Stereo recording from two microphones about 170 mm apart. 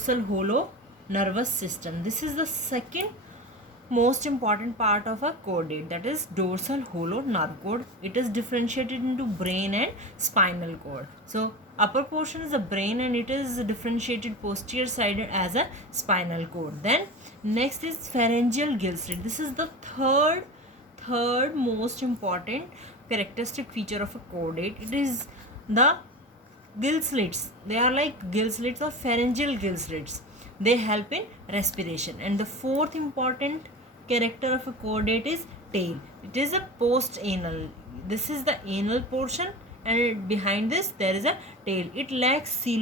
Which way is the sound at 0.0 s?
50° right (ahead or behind).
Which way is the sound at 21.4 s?
45° right (ahead or behind).